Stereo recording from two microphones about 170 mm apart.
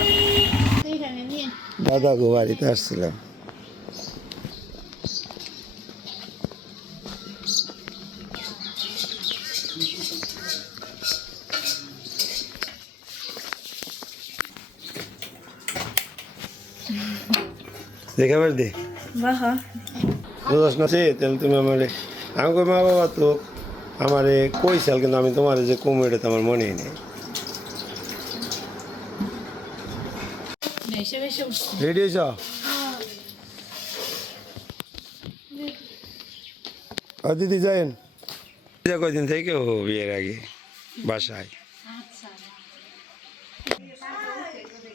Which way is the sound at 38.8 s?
10° right (ahead or behind).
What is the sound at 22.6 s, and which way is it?
Speech, 10° right (ahead or behind).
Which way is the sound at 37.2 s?
30° right (ahead or behind).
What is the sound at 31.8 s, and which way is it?
Speech, 10° right (ahead or behind).